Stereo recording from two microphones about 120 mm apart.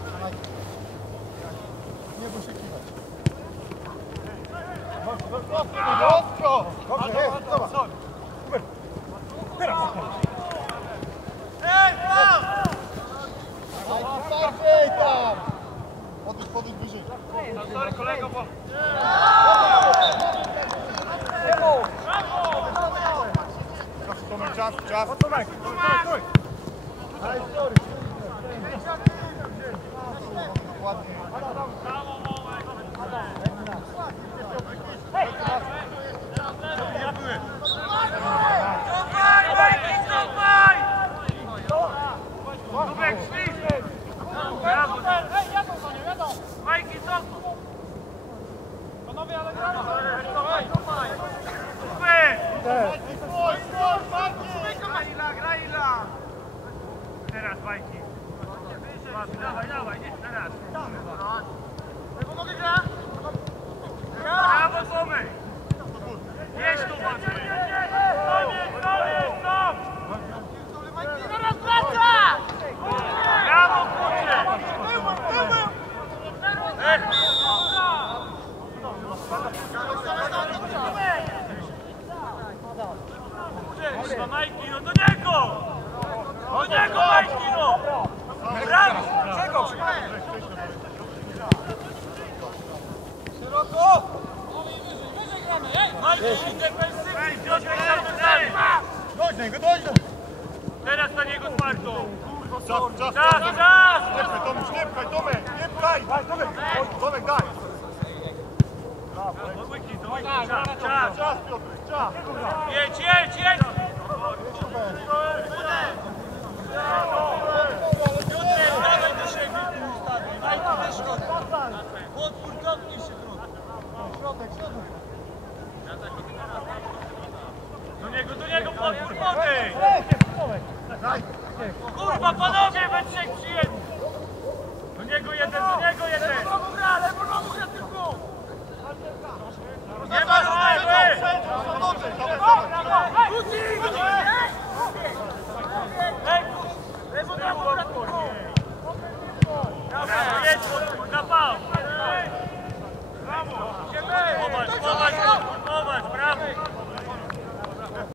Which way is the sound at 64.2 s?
15° left (ahead or behind).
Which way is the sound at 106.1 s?
20° left (ahead or behind).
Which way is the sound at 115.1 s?
Centre (ahead or behind).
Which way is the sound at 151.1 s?
10° left (ahead or behind).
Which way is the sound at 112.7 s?
5° right (ahead or behind).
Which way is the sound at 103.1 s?
5° left (ahead or behind).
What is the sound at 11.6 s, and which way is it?
Vehicle, 35° right (ahead or behind).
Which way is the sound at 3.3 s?
5° left (ahead or behind).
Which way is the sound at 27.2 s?
30° right (ahead or behind).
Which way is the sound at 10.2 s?
Centre (ahead or behind).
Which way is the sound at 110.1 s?
10° right (ahead or behind).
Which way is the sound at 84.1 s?
10° left (ahead or behind).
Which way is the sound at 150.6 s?
35° left (ahead or behind).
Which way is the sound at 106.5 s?
10° left (ahead or behind).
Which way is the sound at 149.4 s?
Centre (ahead or behind).